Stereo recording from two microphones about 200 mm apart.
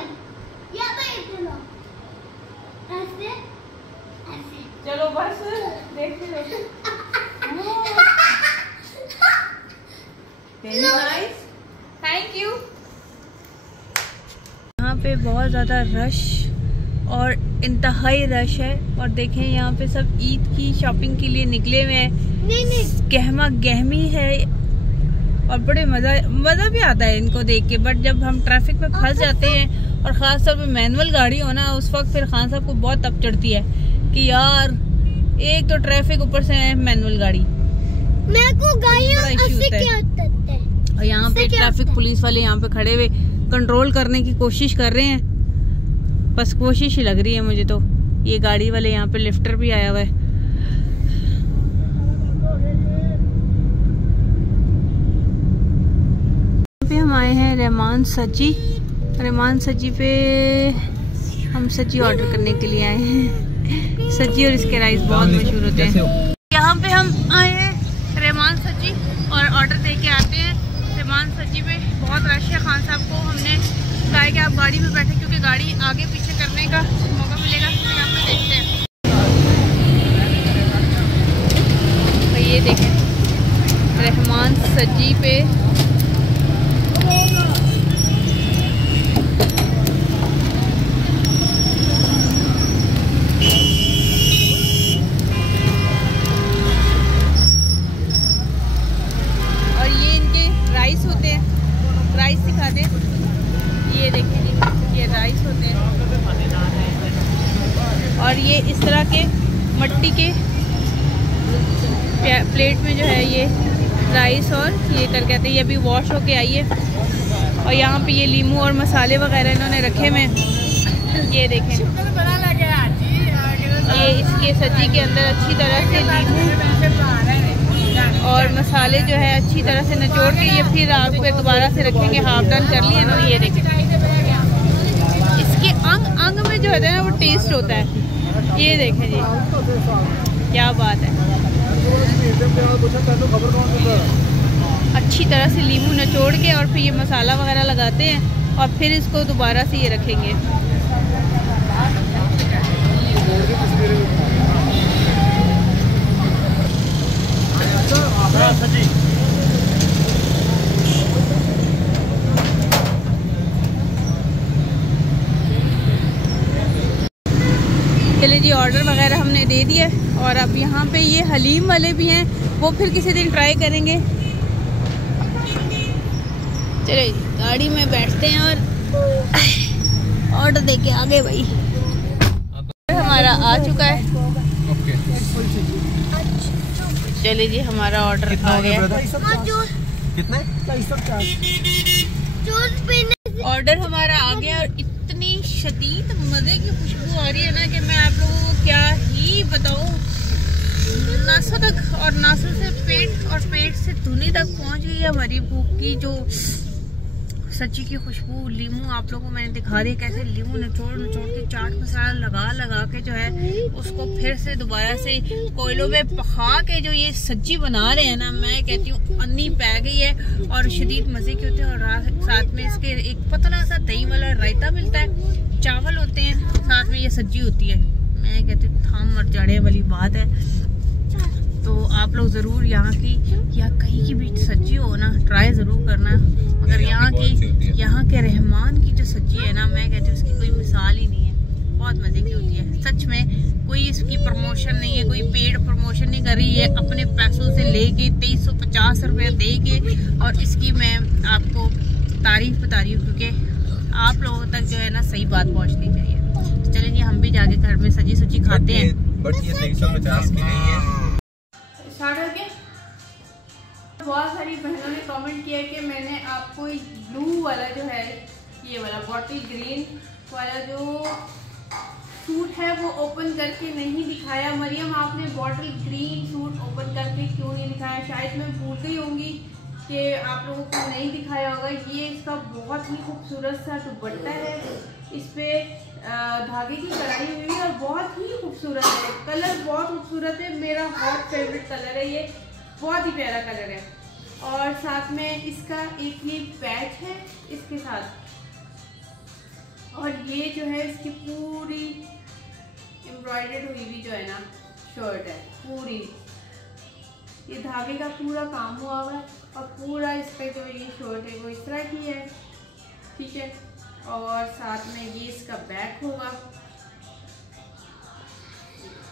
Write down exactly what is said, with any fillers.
या बैठ लो ऐसे ऐसे चलो बस देखते रहो वेरी नाइस थैंक यू। यहाँ पे बहुत ज़्यादा रश और इंतहाई रश है और देखें यहाँ पे सब ईद की शॉपिंग के लिए निकले हुए हैं। गहमा गहमी है और बड़े मज़ा मज़ा भी आता है इनको देख के। बट जब हम ट्रैफिक में फंस जाते हैं और ख़ास तौर पे मैनुअल गाड़ी हो ना उस वक्त फिर खान साहब को बहुत तप चढ़ती है कि यार एक तो ट्रैफिक ऊपर से है मैनुअल गाड़ी मेरे को गाड़ियां ऐसे क्या होता है। और यहाँ पे ट्रैफिक पुलिस वाले यहाँ पे खड़े हुए कंट्रोल करने की कोशिश कर रहे हैं बस कोशिश ही लग रही है मुझे तो। ये गाड़ी वाले यहाँ पे लिफ्टर भी आया हुआ है। पे हम आए हैं रहमान सज्जी रहमान सज्जी पे हम सज्जी ऑर्डर करने के लिए आए हैं। सज्जी और इसके राइस बहुत मशहूर होते हैं। यहाँ पे हम आए हैं रहमान सज्जी और ऑर्डर दे के आते हैं। रहमान सज्जी पे बहुत रश है। खान साहब को हमने कहा कि आप गाड़ी में बैठे क्योंकि गाड़ी आगे पीछे करने का मौका मिलेगा। तो यहाँ पे देखते हैं तो ये देखें रहमान सज्जी पे और ये इनके राइस होते हैं। राइस सिखा दे ये देखें जी ये राइस होते हैं और ये इस तरह के मट्टी के प्लेट में जो है ये राइस और ये करके आते हैं। ये भी वॉश होके आई है और यहाँ पे ये लीमू और मसाले वगैरह इन्होंने रखे हुए हैं। ये देखें ये इसके सब्जी के अंदर अच्छी तरह से लीमू और मसाले जो है अच्छी तरह से निचोड़ के ये फिर आग पे दोबारा से रखेंगे। हाफ डन कर लिए ना। ये देखें इसके अंग अंग में जो होता है ना वो टेस्ट होता है। ये देखें जी क्या बात है। अच्छी तरह से लीमू निचोड़ के और फिर ये मसाला वगैरह लगाते हैं और फिर इसको दोबारा से ये रखेंगे। चले जी ऑर्डर वगैरह हमने दे दिया और अब यहाँ पे ये हलीम वाले भी हैं वो फिर किसी दिन ट्राई करेंगे। चले गाड़ी में बैठते हैं और ऑर्डर देके आगे भाई। हमारा आ चुका है। चलिए जी हमारा ऑर्डर आ गया। कितना? ऑर्डर हमारा आ गया और इतनी शदीद मजे की खुशबू आ रही है ना कि मैं आप लोगों को क्या ही बताऊं। नासा तक और नासा से पेट और पेट से धुनी तक पहुंच गई है हमारी भूख की जो सच्ची की खुशबू। लीमू आप लोगों को मैंने दिखा दिया कैसे लीमू निचोड़ निचोड़ के चाट मसाला लगा लगा के जो है उसको फिर से दोबारा से कोयलों में पका के जो ये सब्जी बना रहे हैं ना, मैं कहती हूँ अन्नी पै गई है और शदीद मजे की होते हैं। और साथ में इसके एक पतला सा दही वाला रायता मिलता है, चावल होते हैं, साथ में ये सब्जी होती है। मैं कहती हूँ थाम मर जाने वाली बात है। तो आप लोग ज़रूर यहाँ की या कहीं की भी सब्जी हो ना ट्राई ज़रूर करना। अगर यहाँ की यहाँ के रहमान की जो सब्जी है ना, मैं कहती हूँ उसकी कोई मिसाल ही नहीं है, बहुत मज़े की होती है सच में। कोई इसकी प्रमोशन नहीं है, कोई पेड प्रमोशन नहीं कर रही है। अपने पैसों से लेके तेईस सौ पचास रुपये दे के और इसकी मैं आपको तारीफ बता रही हूँ क्योंकि आप लोगों तक जो है ना सही बात पहुँचनी चाहिए। तो चलिए हम भी जाके घर में सब्जी सब्जी खाते हैं। बट ये तेईस सौ पचास की नहीं है। बहुत सारी बहनों ने कमेंट किया कि मैंने आपको ब्लू वाला जो है ये वाला बॉटल ग्रीन वाला जो सूट है वो ओपन करके नहीं दिखाया। मरियम आपने बॉटल ग्रीन सूट ओपन करके क्यों नहीं दिखाया? शायद मैं भूल गई होंगी कि आप लोगों को नहीं दिखाया होगा। ये इसका बहुत ही खूबसूरत सा दुपट्टा है, इस पे धागे की कढ़ाई हुई है और बहुत ही खूबसूरत है। कलर बहुत खूबसूरत है, मेरा हॉट फेवरेट कलर है, ये बहुत ही प्यारा कलर है। और साथ में इसका एक ये पैच है इसके साथ, और ये जो है इसकी पूरी एम्ब्रॉयडर्ड हुई हुई जो है ना शर्ट है, पूरी ये धागे का पूरा काम हुआ हुआ है। और पूरा इसका जो ये शर्ट है वो इस तरह की है, ठीक है। और साथ में ये इसका बैक होगा।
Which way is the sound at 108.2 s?
10° left (ahead or behind).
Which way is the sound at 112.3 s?
5° left (ahead or behind).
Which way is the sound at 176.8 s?
5° left (ahead or behind).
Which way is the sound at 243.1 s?
5° left (ahead or behind).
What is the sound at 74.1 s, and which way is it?
Speech, 10° left (ahead or behind).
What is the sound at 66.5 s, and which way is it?
Vehicle, 5° left (ahead or behind).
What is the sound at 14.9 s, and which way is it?
Speech, 10° left (ahead or behind).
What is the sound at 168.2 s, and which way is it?
Speech, 15° left (ahead or behind).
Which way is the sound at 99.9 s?
20° left (ahead or behind).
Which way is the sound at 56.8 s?
15° left (ahead or behind).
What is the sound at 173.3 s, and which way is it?
Speech, 5° left (ahead or behind).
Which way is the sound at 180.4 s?
25° left (ahead or behind).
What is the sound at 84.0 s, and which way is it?
Speech, 5° right (ahead or behind).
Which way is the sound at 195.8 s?
10° left (ahead or behind).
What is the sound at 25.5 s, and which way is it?
Speech, 15° left (ahead or behind).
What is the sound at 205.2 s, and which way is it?
Speech, 15° left (ahead or behind).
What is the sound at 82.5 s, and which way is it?
Speech, centre (ahead or behind).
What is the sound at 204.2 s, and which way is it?
Speech, 10° left (ahead or behind).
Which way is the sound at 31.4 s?
20° right (ahead or behind).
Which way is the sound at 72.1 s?
5° left (ahead or behind).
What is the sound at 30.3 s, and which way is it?
Speech, 25° right (ahead or behind).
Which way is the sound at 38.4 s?
20° right (ahead or behind).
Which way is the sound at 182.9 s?
5° right (ahead or behind).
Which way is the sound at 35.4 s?
5° left (ahead or behind).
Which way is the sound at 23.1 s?
5° left (ahead or behind).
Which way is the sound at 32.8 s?
5° left (ahead or behind).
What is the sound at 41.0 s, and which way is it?
Speech, 15° left (ahead or behind).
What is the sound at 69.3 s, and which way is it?
Vehicle, 5° left (ahead or behind).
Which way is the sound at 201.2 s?
10° left (ahead or behind).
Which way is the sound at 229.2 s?
5° left (ahead or behind).